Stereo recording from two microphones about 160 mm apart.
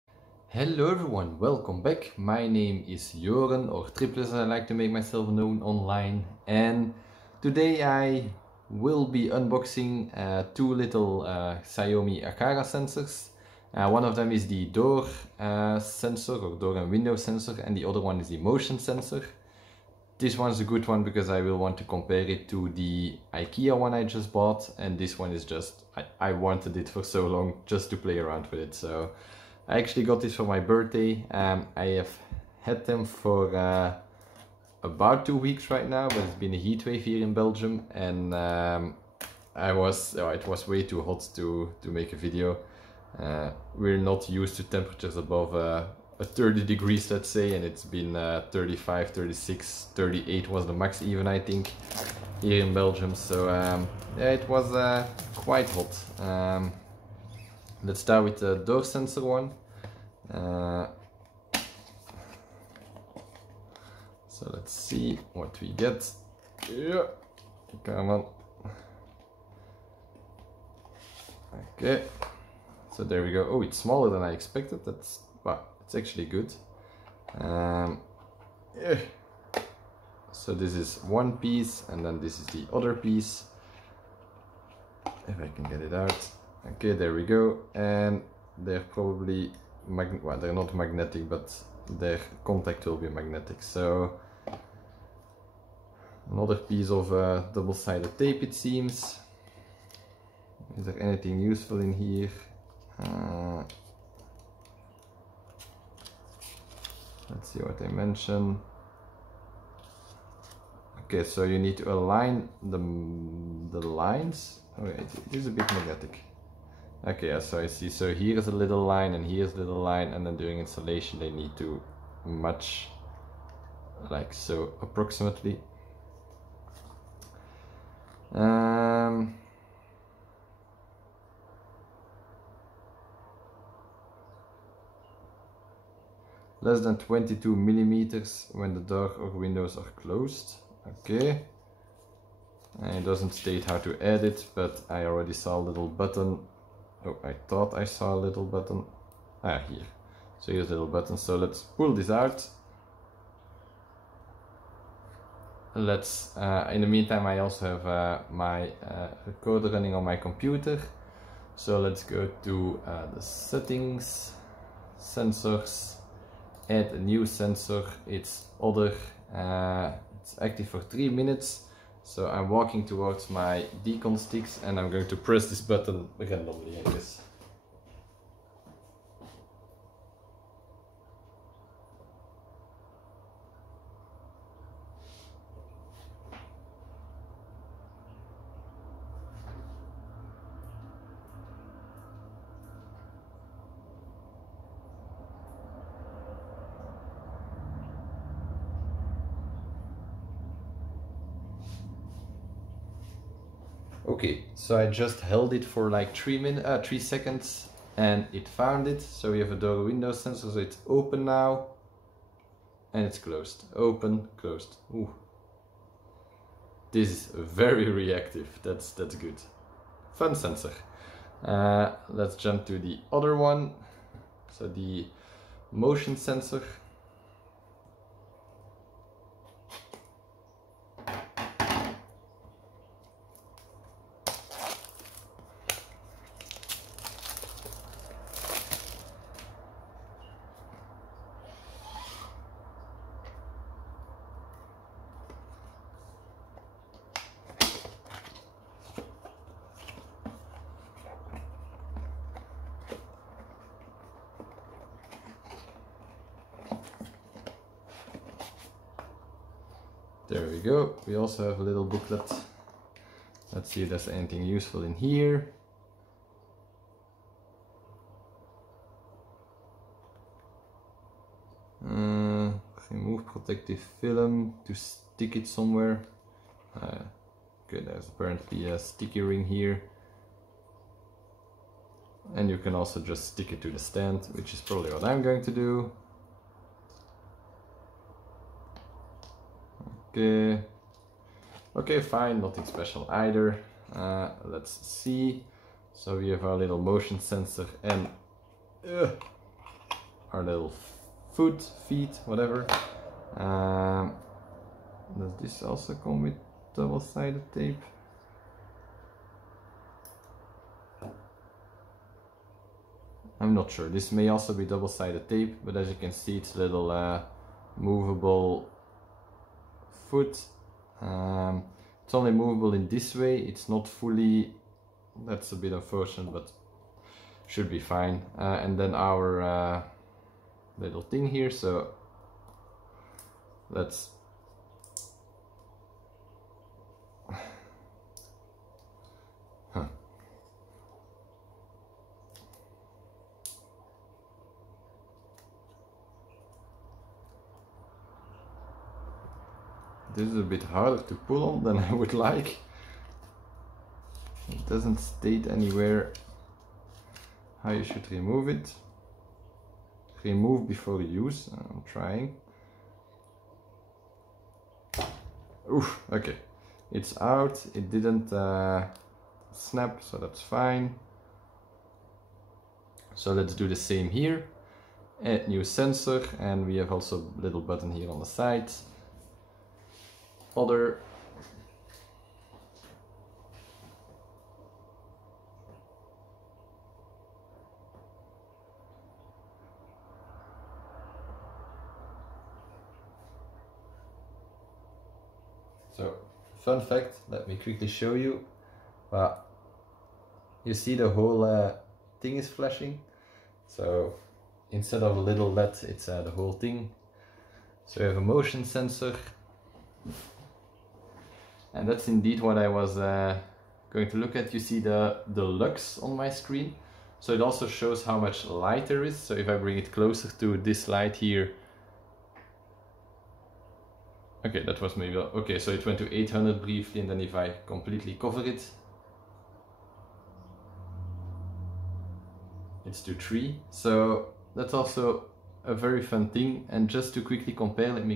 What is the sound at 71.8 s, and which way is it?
Speech, 10° right (ahead or behind).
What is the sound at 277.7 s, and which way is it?
Speech, 20° right (ahead or behind).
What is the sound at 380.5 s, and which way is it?
Speech, 5° left (ahead or behind).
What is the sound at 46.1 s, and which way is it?
Speech, centre (ahead or behind).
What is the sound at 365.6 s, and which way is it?
Speech, 15° right (ahead or behind).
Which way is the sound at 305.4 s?
10° right (ahead or behind).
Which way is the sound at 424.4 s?
10° right (ahead or behind).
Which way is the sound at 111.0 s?
10° right (ahead or behind).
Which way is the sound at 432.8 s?
Centre (ahead or behind).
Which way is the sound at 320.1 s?
15° right (ahead or behind).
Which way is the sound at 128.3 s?
10° right (ahead or behind).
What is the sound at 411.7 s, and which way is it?
Speech, 5° left (ahead or behind).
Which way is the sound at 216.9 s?
Centre (ahead or behind).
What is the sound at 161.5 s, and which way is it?
Speech, 15° left (ahead or behind).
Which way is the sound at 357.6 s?
10° right (ahead or behind).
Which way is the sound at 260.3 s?
5° right (ahead or behind).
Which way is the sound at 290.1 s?
15° right (ahead or behind).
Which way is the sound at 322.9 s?
10° right (ahead or behind).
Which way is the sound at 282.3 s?
20° right (ahead or behind).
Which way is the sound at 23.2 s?
5° right (ahead or behind).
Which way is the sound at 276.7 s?
20° right (ahead or behind).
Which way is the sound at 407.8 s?
5° left (ahead or behind).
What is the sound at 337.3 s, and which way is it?
Sniff, 10° right (ahead or behind).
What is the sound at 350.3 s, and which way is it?
Speech, 10° right (ahead or behind).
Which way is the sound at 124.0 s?
5° right (ahead or behind).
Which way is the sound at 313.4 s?
15° right (ahead or behind).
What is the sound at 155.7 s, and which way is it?
Speech, centre (ahead or behind).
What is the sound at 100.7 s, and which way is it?
Speech, 10° right (ahead or behind).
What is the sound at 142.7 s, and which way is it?
Speech, 5° right (ahead or behind).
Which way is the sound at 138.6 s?
10° right (ahead or behind).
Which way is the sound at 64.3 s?
5° right (ahead or behind).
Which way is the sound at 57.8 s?
Centre (ahead or behind).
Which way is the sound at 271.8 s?
15° right (ahead or behind).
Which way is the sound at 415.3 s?
10° left (ahead or behind).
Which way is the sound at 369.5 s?
10° right (ahead or behind).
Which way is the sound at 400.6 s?
15° left (ahead or behind).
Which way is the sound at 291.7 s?
15° right (ahead or behind).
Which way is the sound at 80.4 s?
15° right (ahead or behind).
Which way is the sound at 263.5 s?
10° right (ahead or behind).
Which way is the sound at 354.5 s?
15° right (ahead or behind).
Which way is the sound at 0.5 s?
Centre (ahead or behind).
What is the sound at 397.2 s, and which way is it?
Speech, 30° left (ahead or behind).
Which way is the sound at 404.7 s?
30° left (ahead or behind).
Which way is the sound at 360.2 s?
15° right (ahead or behind).